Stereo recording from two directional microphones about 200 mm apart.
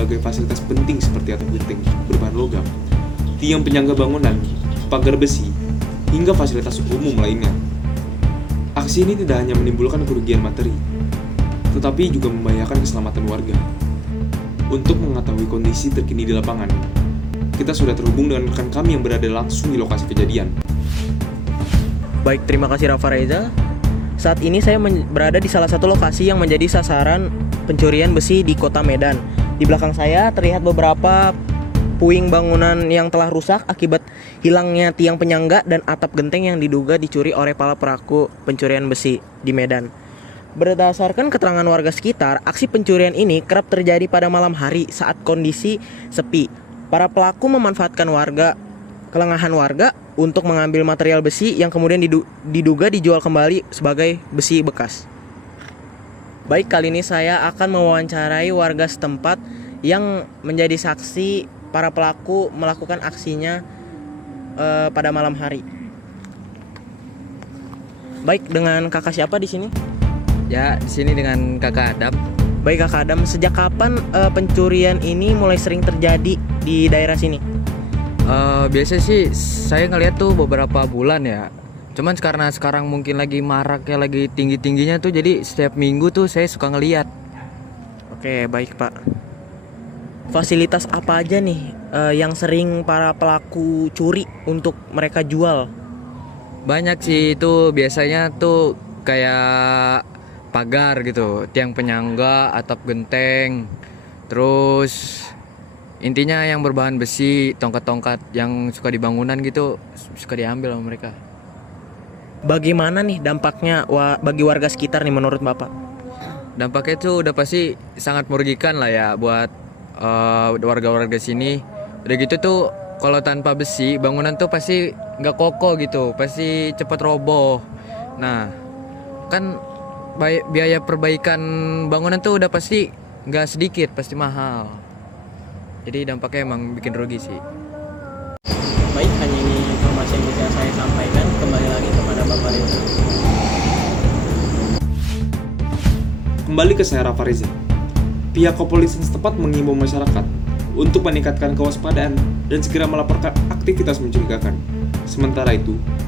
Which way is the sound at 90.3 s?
45° left (ahead or behind).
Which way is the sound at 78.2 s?
60° left (ahead or behind).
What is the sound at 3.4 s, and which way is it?
Speech, centre (ahead or behind).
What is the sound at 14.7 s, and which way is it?
Speech, centre (ahead or behind).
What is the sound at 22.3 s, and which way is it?
Speech, 50° left (ahead or behind).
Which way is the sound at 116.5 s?
55° left (ahead or behind).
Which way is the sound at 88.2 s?
50° left (ahead or behind).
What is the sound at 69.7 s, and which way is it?
Music, centre (ahead or behind).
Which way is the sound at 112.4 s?
45° left (ahead or behind).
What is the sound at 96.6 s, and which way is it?
Speech, 60° left (ahead or behind).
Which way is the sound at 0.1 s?
Centre (ahead or behind).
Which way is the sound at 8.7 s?
Centre (ahead or behind).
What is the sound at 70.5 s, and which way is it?
Speech, 50° left (ahead or behind).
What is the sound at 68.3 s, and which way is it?
Speech, 45° left (ahead or behind).